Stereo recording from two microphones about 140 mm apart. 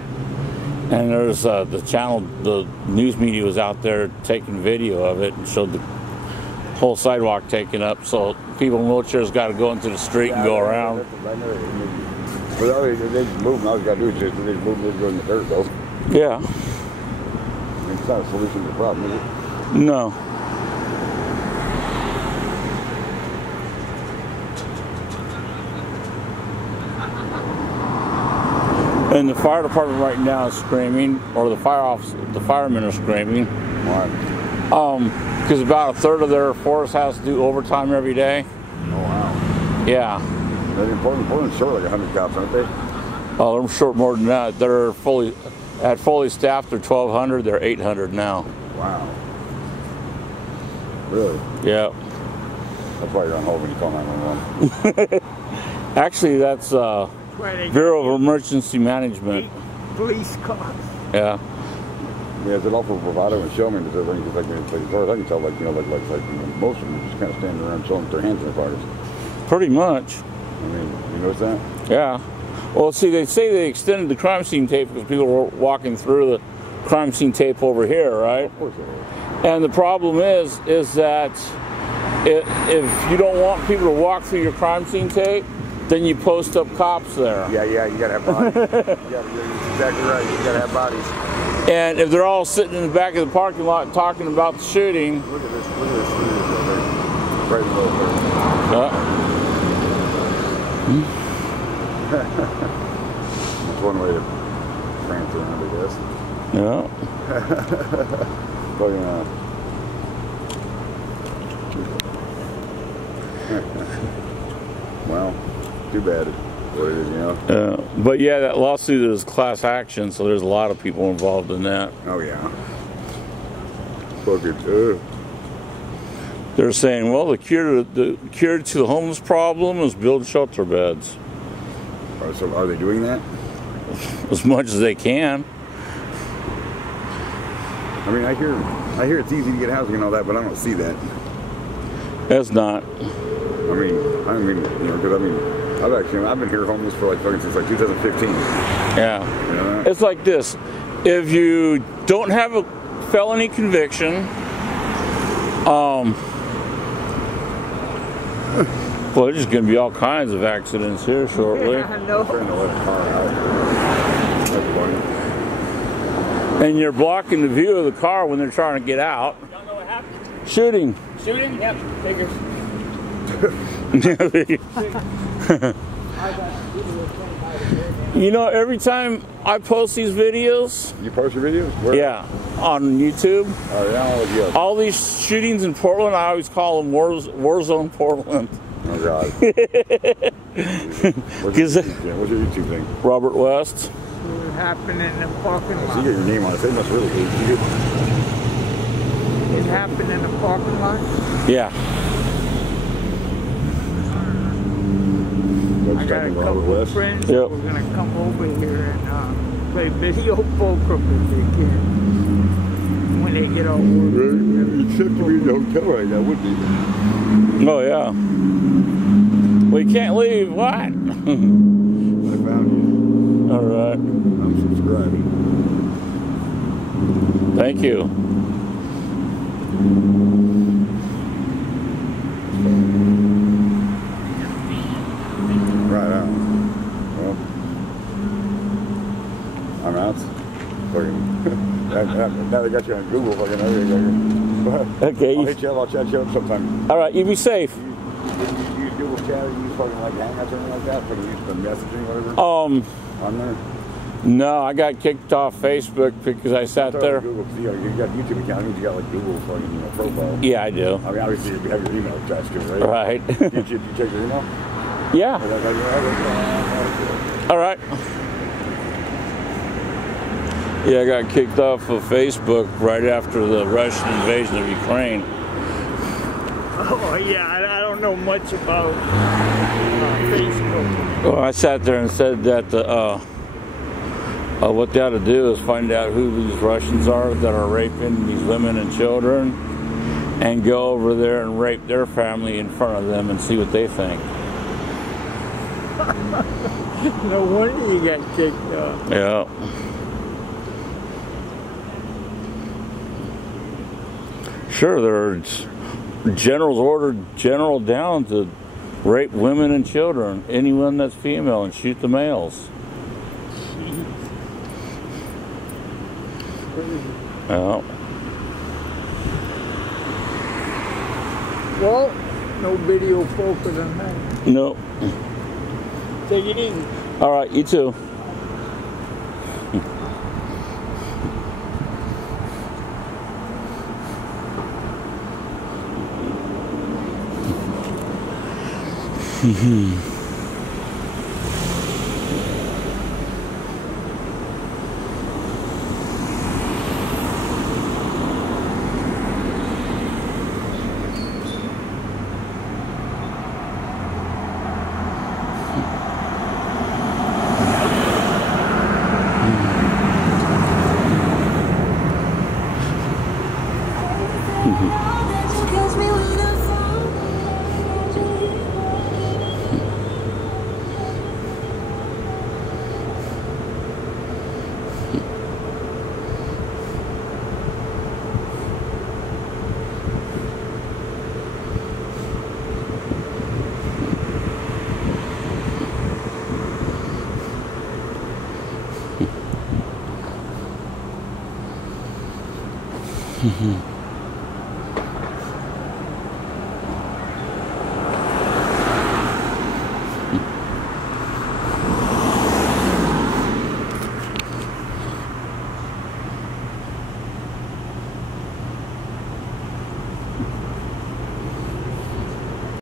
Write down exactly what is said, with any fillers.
And there's uh, the channel, the news media was out there taking video of it and showed the whole sidewalk taken up. So people in wheelchairs got to go into the street and go around. But all they move, all you got to do is just move, they go in the dirt, though. Yeah. It's not a solution to the problem, is it? No. And the fire department right now is screaming, or the fire office, the firemen are screaming. Why? Um, because about a third of their force has to do overtime every day. Oh wow. Yeah. They're important, important short like a hundred cops, aren't they? Oh, they're short more than that. They're fully, at fully staffed, they're twelve hundred. They're eight hundred now. Wow. Really? Yeah. That's why you're on hold when you call nine one one. Actually, that's uh. Bureau of Emergency Management. Police cars. Yeah. Yeah, it's an awful bravado and showman because everything is like, like, as far as I can tell, like, you know, like, like, like you know, most of them just kind of standing around showing their hands in the fires. Pretty much. I mean, you notice that? Yeah. Well, see, they say they extended the crime scene tape because people were walking through the crime scene tape over here, right? Of course they were. And the problem is, is that it, if you don't want people to walk through your crime scene tape, then you post up cops there. Yeah, yeah, you gotta have bodies. Yeah, you're exactly right. You gotta have bodies. And if they're all sitting in the back of the parking lot talking about the shooting. Look at this, look at this. Right in the middle there. That's one way to prance around, I guess. Yeah. Well, you know. Well. Too bad what it is, you know. Uh, but yeah, that lawsuit is class action, so there's a lot of people involved in that. Oh yeah. Fuck it. Uh. They're saying, well, the cure to the cure to the homeless problem is build shelter beds. Oh, so are they doing that? As much as they can. I mean, I hear, I hear it's easy to get housing and all that, but I don't see that. It's not. I mean, I mean, you know, because I mean. I've actually, I've been here homeless for like fucking since like two thousand fifteen. Yeah. You know? It's like this. If you don't have a felony conviction, um, well, there's just going to be all kinds of accidents here shortly. Yeah, I know. And you're blocking the view of the car when they're trying to get out. You don't know what happened? Shooting. Shooting? Yep. Figures. You know, every time I post these videos, you post your videos? Where? Yeah, on YouTube. Oh yeah, yeah. All these shootings in Portland, I always call them war, war zone Portland. Oh God. What's your, yeah, what's your YouTube thing? Robert West. What happened in the parking lot? So you get your name on it. They must really be. You get... It happened in the parking lot? Yeah. I got a couple of friends yep. who are going to come over here and uh, play video poker if they can when they get off work. You'd have to be in the hotel right now, wouldn't you? Oh, yeah. We can't leave. What? I found you. All right. I'm subscribing. Thank you. Right on. Well, I'm out. Fucking. Now they got you on Google. Fucking. Okay. I'll hit you up. I'll chat you up sometime. All right. You be safe. You, you, you use Google Chat or you use fucking like Hangouts or anything like that? Fucking use the messaging or whatever? Um. On there? No, I got kicked off Facebook because I sat I there. Google, you, know, you got a YouTube account, you got like Google fucking you know, profile. Yeah, I do. I mean, obviously you have your email attached to it, right? Right. Did you, did you check your email? Yeah. All right. Yeah, I got kicked off of Facebook right after the Russian invasion of Ukraine. Oh yeah, I, I don't know much about uh, Facebook. Well, I sat there and said that uh, uh, what they ought to do is find out who these Russians are that are raping these women and children, and go over there and rape their family in front of them and see what they think. No wonder you got kicked off. Yeah. Sure, there's generals ordered general down to rape women and children, anyone that's female, and shoot the males. Yeah. Well, no video focus on that. No. Take it easy. All right, you too. Mm-hmm. Mm-hmm.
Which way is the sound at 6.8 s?
10° right (ahead or behind).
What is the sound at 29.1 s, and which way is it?
Speech, centre (ahead or behind).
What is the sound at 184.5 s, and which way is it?
Speech, 15° right (ahead or behind).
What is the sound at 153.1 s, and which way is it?
Speech, 10° left (ahead or behind).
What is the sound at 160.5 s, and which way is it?
Speech, 25° left (ahead or behind).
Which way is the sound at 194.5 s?
25° left (ahead or behind).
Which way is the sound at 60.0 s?
20° left (ahead or behind).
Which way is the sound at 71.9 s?
15° right (ahead or behind).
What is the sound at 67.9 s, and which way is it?
Speech, 45° right (ahead or behind).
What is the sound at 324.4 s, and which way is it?
Speech, 25° left (ahead or behind).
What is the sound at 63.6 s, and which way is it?
Speech, 40° right (ahead or behind).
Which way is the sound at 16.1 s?
10° right (ahead or behind).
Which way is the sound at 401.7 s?
30° left (ahead or behind).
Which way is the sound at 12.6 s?
50° right (ahead or behind).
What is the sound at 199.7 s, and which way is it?
Speech, 25° left (ahead or behind).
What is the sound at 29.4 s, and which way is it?
Speech, 15° right (ahead or behind).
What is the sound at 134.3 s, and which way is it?
Speech, centre (ahead or behind).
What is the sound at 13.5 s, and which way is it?
Speech, 35° right (ahead or behind).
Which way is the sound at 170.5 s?
30° left (ahead or behind).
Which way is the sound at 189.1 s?
15° right (ahead or behind).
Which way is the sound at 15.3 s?
45° right (ahead or behind).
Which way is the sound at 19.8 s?
10° right (ahead or behind).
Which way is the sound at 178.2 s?
15° right (ahead or behind).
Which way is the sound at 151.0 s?
Centre (ahead or behind).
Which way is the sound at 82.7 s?
10° right (ahead or behind).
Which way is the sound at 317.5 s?
10° left (ahead or behind).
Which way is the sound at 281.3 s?
5° left (ahead or behind).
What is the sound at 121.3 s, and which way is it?
Speech, 20° left (ahead or behind).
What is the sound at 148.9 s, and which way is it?
Speech, 5° left (ahead or behind).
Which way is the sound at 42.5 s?
30° right (ahead or behind).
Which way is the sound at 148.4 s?
20° left (ahead or behind).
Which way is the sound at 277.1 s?
35° left (ahead or behind).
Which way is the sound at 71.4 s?
40° right (ahead or behind).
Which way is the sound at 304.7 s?
10° left (ahead or behind).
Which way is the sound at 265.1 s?
30° left (ahead or behind).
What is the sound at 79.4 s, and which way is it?
Speech, 10° right (ahead or behind).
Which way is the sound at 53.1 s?
40° right (ahead or behind).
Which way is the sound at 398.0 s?
40° left (ahead or behind).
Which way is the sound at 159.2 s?
10° left (ahead or behind).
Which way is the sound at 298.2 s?
35° left (ahead or behind).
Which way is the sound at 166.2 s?
35° left (ahead or behind).